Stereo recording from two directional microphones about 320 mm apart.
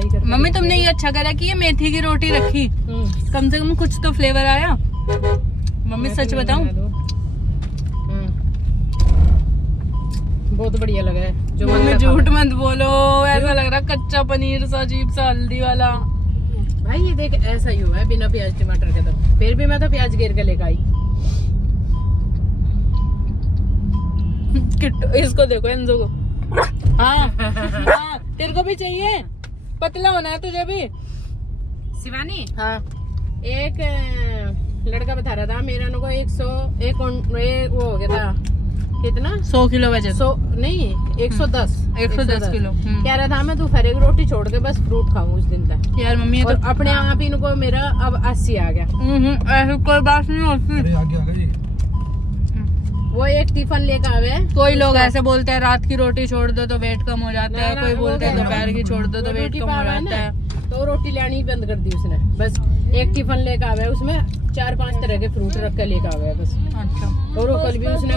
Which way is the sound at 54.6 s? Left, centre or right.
Centre.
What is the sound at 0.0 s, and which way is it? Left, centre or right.
Speech, centre.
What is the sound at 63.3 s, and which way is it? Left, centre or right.
Speech, centre.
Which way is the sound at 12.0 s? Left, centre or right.
Centre.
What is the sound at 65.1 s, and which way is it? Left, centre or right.
Speech, centre.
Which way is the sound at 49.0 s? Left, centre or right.
Centre.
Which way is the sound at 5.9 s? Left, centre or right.
Centre.